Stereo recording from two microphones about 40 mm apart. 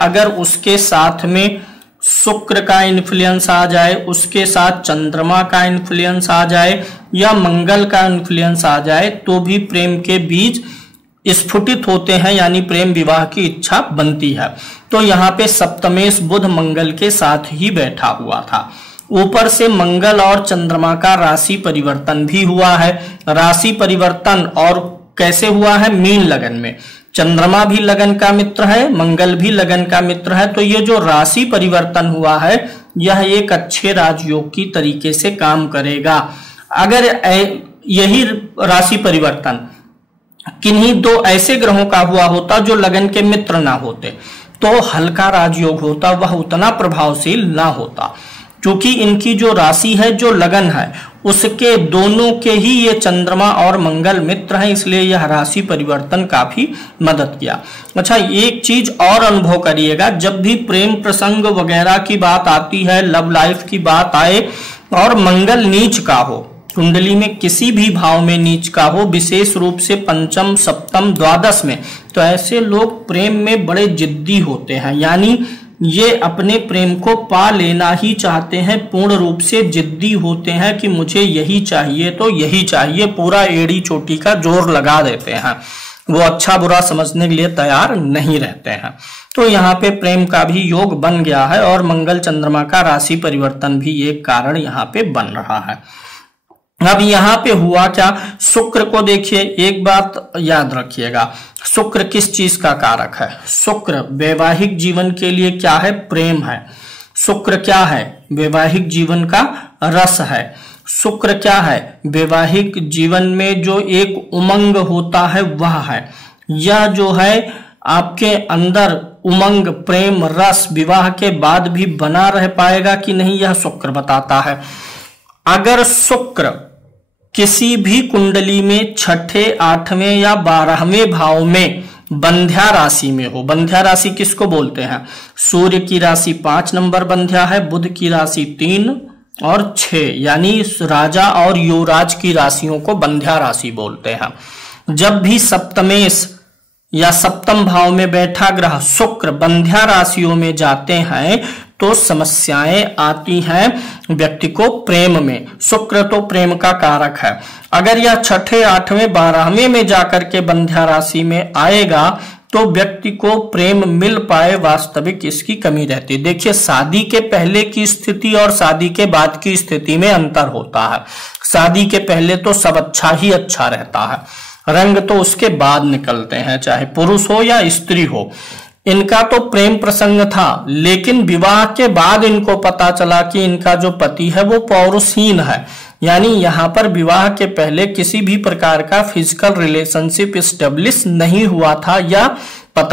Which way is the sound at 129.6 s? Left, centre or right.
Centre.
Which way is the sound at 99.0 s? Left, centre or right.
Centre.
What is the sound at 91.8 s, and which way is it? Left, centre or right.
Speech, centre.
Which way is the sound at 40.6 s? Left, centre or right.
Centre.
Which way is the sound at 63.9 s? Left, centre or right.
Centre.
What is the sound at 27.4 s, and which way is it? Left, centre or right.
A man's voice, centre.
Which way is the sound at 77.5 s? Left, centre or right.
Centre.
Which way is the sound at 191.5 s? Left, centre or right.
Centre.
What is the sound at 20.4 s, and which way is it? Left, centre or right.
A man's voice, centre.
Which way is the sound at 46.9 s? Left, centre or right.
Centre.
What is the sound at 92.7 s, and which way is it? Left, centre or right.
Speech, centre.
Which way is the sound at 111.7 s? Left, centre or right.
Centre.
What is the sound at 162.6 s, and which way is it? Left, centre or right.
Speech, centre.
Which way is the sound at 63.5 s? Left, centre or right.
Centre.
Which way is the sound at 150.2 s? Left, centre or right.
Centre.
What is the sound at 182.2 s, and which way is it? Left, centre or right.
Speech, centre.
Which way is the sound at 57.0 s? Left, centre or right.
Centre.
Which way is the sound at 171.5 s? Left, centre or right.
Centre.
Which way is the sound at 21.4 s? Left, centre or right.
Centre.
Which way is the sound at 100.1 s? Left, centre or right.
Centre.